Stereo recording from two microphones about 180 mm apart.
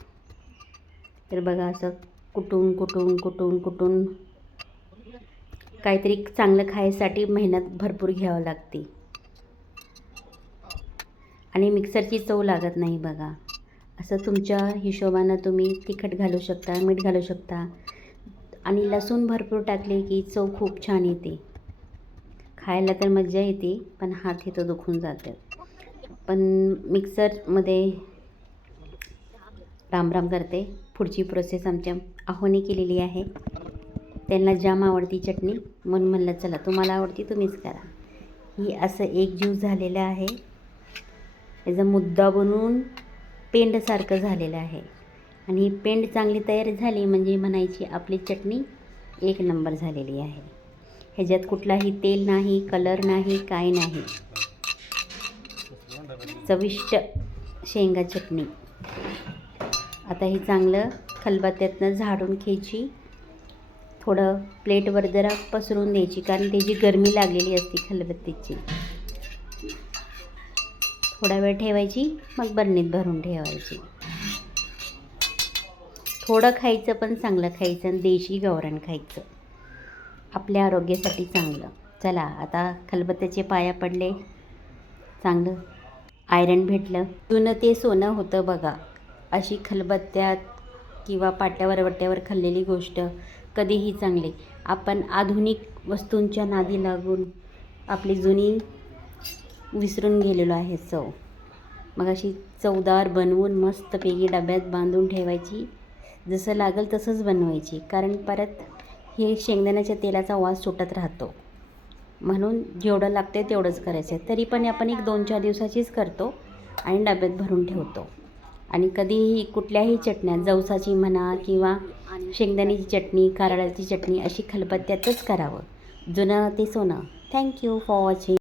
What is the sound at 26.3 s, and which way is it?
A woman's voice, centre (ahead or behind).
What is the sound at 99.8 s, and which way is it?
A woman's voice, 15° left (ahead or behind).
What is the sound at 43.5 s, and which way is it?
A woman's voice, 10° left (ahead or behind).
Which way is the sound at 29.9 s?
5° left (ahead or behind).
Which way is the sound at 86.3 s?
5° left (ahead or behind).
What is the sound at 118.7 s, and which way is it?
A woman's voice, 10° left (ahead or behind).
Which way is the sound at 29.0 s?
10° left (ahead or behind).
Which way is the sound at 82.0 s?
5° left (ahead or behind).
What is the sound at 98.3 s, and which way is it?
A woman's voice, 10° left (ahead or behind).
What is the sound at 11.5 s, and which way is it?
A woman's voice, 10° left (ahead or behind).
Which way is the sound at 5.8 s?
10° left (ahead or behind).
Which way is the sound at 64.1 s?
10° left (ahead or behind).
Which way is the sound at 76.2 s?
5° left (ahead or behind).